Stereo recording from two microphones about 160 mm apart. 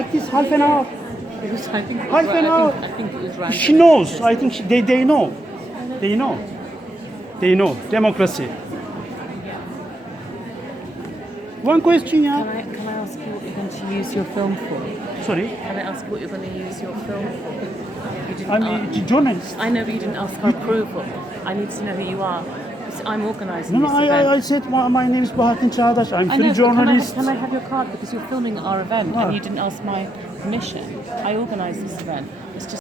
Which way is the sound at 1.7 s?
25° right (ahead or behind).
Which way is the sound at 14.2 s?
25° left (ahead or behind).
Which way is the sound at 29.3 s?
50° right (ahead or behind).